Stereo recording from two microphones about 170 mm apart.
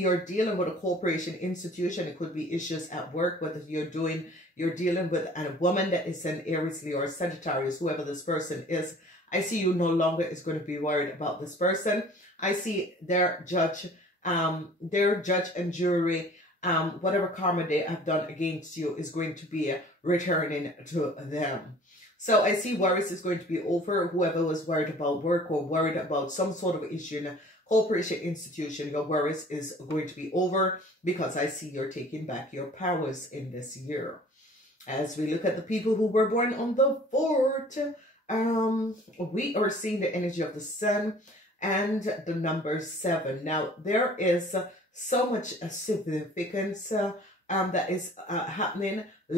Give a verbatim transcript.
You're dealing with a corporation institution. It could be issues at work, whether you're doing, you're dealing with a woman that is an Aries, Leo, or Sagittarius, whoever this person is. I see you no longer is going to be worried about this person. I see their judge, um, their judge and jury, um, whatever karma they have done against you is going to be returning to them. So I see worries is going to be over. Whoever was worried about work or worried about some sort of issue in a corporation institution, your worries is going to be over, because I see you're taking back your powers in this year. As we look at the people who were born on the fourth, um, we are seeing the energy of the sun and the number seven. Now, there is uh, so much uh, significance uh, um, that is uh, happening.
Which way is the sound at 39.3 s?
45° left (ahead or behind).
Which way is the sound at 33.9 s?
45° left (ahead or behind).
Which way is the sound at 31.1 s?
45° left (ahead or behind).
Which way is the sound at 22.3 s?
50° left (ahead or behind).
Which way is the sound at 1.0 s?
45° left (ahead or behind).